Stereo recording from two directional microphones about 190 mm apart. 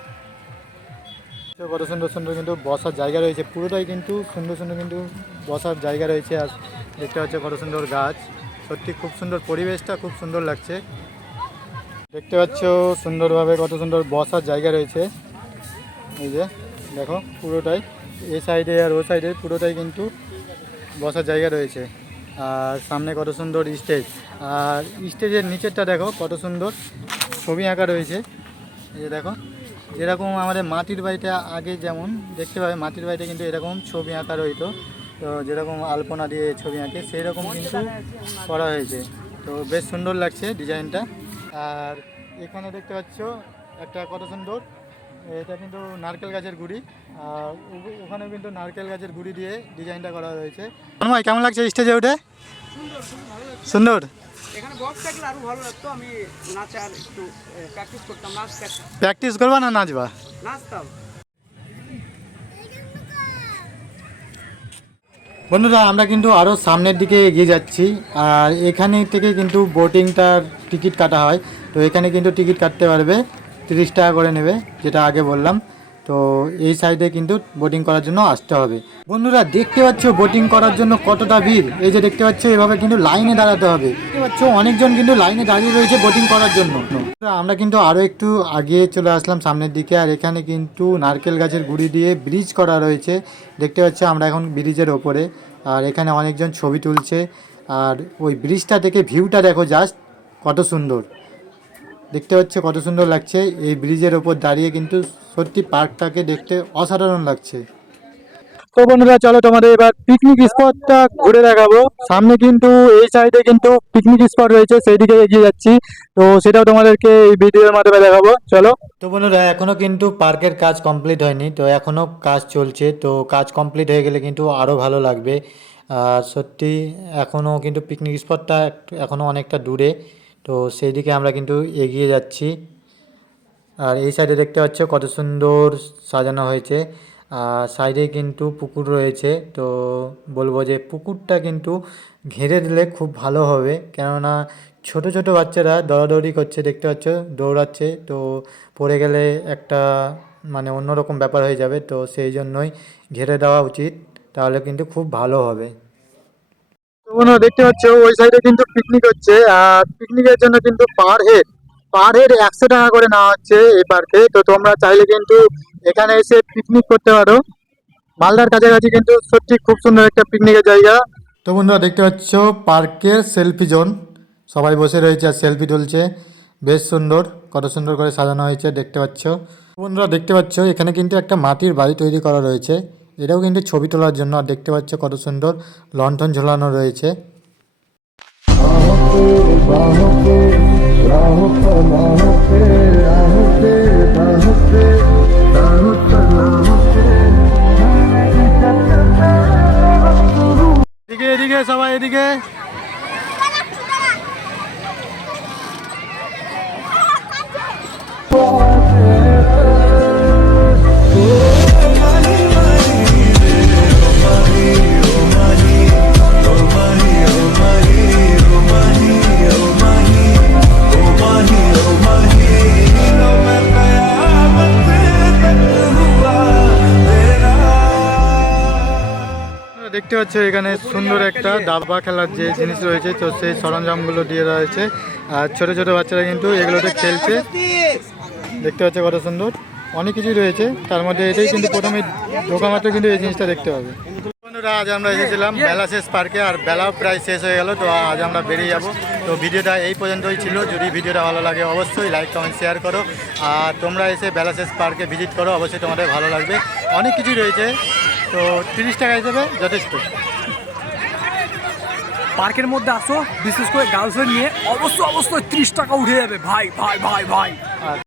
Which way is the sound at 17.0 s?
5° left (ahead or behind).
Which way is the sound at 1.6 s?
10° left (ahead or behind).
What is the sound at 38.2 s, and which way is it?
Speech, 20° left (ahead or behind).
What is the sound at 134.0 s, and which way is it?
Speech, 25° right (ahead or behind).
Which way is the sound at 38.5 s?
5° left (ahead or behind).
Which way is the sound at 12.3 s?
5° left (ahead or behind).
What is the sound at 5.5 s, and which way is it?
Speech, centre (ahead or behind).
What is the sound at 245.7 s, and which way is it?
Speech, centre (ahead or behind).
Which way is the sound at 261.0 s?
70° left (ahead or behind).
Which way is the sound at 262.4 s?
10° left (ahead or behind).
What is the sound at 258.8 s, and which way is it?
Speech, 5° right (ahead or behind).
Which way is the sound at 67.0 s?
30° right (ahead or behind).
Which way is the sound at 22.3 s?
Centre (ahead or behind).